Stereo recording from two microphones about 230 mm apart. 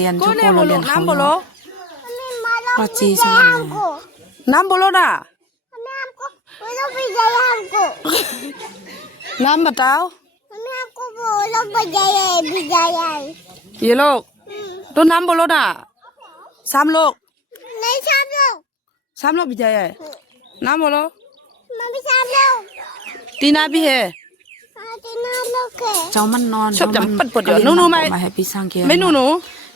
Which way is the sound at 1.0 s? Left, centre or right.
Centre.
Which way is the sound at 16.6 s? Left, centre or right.
Centre.